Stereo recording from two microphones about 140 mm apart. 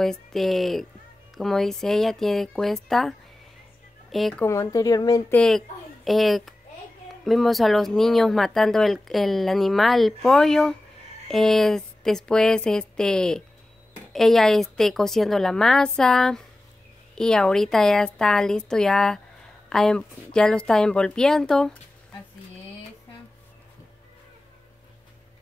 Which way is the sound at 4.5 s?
25° left (ahead or behind).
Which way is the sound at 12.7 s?
5° left (ahead or behind).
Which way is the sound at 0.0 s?
Centre (ahead or behind).